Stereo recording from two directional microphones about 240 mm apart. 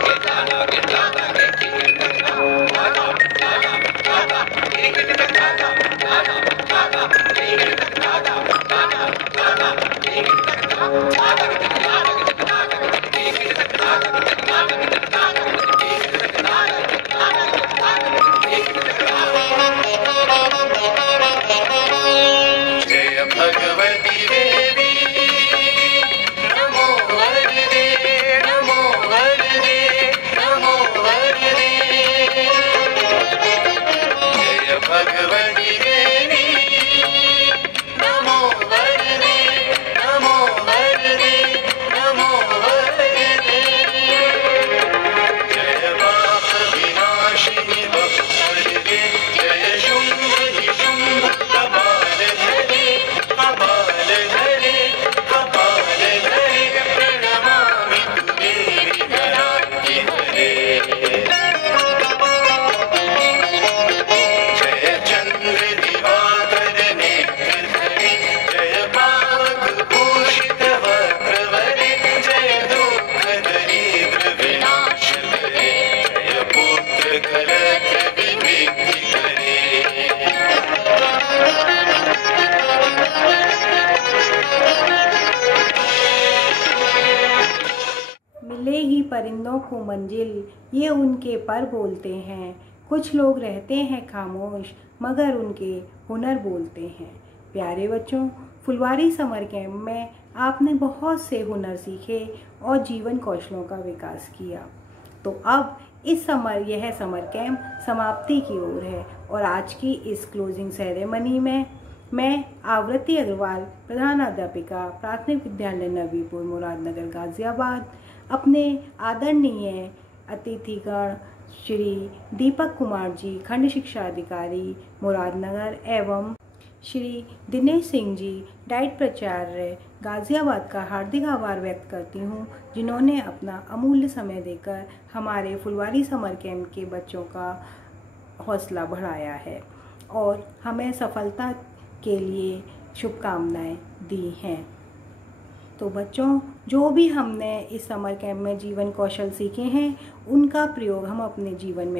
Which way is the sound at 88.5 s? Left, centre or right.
Centre.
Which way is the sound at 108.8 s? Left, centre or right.
Centre.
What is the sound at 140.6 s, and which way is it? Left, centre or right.
Speech, centre.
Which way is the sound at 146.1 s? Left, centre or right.
Centre.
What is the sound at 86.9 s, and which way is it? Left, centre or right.
Music, left.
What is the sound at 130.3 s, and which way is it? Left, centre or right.
Speech, centre.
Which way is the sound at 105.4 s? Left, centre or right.
Centre.